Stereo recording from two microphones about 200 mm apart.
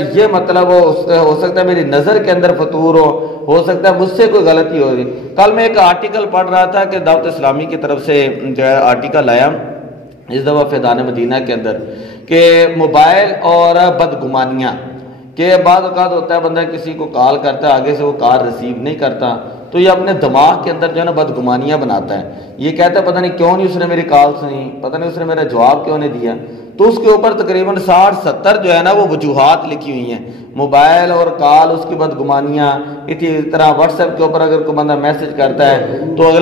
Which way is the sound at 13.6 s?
25° left (ahead or behind).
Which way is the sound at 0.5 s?
25° left (ahead or behind).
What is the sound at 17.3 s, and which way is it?
A man's voice, centre (ahead or behind).